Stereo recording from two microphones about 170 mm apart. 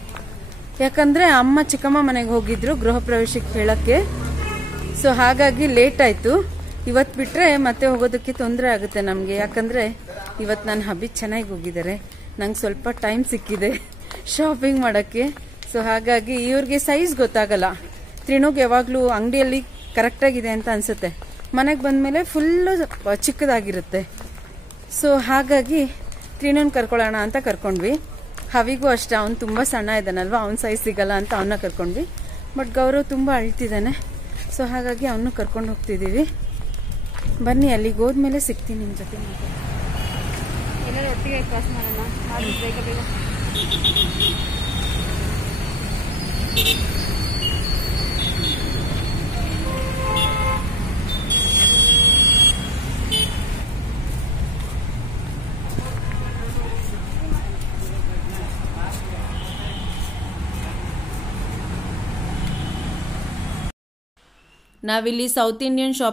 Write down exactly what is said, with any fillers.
ಯಾಕಂದ್ರೆ ಅಮ್ಮ ಚಿಕ್ಕಮ್ಮ ಮನೆಗೆ ಹೋಗಿದ್ರು ಗೃಹ ಪ್ರವೇಶಕ್ಕೆ ಹೇಳಕ್ಕೆ. ಸೊ ಹಾಗಾಗಿ ಲೇಟ್ ಆಯ್ತು. ಇವತ್ತು ಬಿಟ್ರೆ ಮತ್ತೆ ಹೋಗೋದಕ್ಕೆ ತೊಂದರೆ ಆಗುತ್ತೆ ನಮಗೆ. ಯಾಕಂದ್ರೆ ಇವತ್ತು ನನ್ನ ಹಬ್ಬಿ ಚೆನ್ನಾಗಿ ಹೋಗಿದ್ದಾರೆ, ನಂಗೆ ಸ್ವಲ್ಪ ಟೈಮ್ ಸಿಕ್ಕಿದೆ ಶಾಪಿಂಗ್ ಮಾಡಕ್ಕೆ. ಸೊ ಹಾಗಾಗಿ ಇವ್ರಿಗೆ ಸೈಜ್ ಗೊತ್ತಾಗಲ್ಲ. ತ್ರಿಣುಗ್ ಯಾವಾಗ್ಲೂ ಅಂಗಡಿಯಲ್ಲಿ ಕರೆಕ್ಟ್ ಆಗಿದೆ ಅಂತ ಅನ್ಸುತ್ತೆ, ಮನೆಗೆ ಬಂದ್ಮೇಲೆ ಫುಲ್ಲು ಚಿಕ್ಕದಾಗಿರುತ್ತೆ. ಸೊ ಹಾಗಾಗಿ ತ್ರಿಣುನ್ ಕರ್ಕೊಳ್ಳೋಣ ಅಂತ ಕರ್ಕೊಂಡ್ವಿ. ಹವಿಗೂ ಅಷ್ಟೇ, ಅವ್ನು ತುಂಬಾ ಸಣ್ಣ ಇದ್ದಾನಲ್ವಾ, ಅವ್ನ ಸೈಜ್ ಸಿಗಲ್ಲ ಅಂತ ಅವನ್ನ ಕರ್ಕೊಂಡ್ವಿ. ಬಟ್ ಗೌರವ್ ತುಂಬಾ ಅಳ್ತಿದ್ದಾನೆ. ಸೊ ಹಾಗಾಗಿ ಅವನು ಕರ್ಕೊಂಡು ಹೋಗ್ತಿದ್ದೀವಿ. ಬನ್ನಿ, ಅಲ್ಲಿಗೆ ಹೋದ್ಮೇಲೆ ಸಿಗ್ತೀನಿ ನಿಮ್ಮ ಜೊತೆ. ಎಲ್ಲರೂ ಒಟ್ಟಿಗೆ ಕ್ರಾಸ್ ಮಾಡೋಣ. ಬೇಗ ಬೇಗ ನಾವಿಲ್ಲಿ ಸೌತ್ ಇಂಡಿಯನ್ ಶಾಪ್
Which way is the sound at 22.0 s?
Centre (ahead or behind).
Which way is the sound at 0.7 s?
5° right (ahead or behind).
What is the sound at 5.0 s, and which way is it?
A woman's voice, 5° right (ahead or behind).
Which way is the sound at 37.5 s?
Centre (ahead or behind).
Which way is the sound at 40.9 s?
45° right (ahead or behind).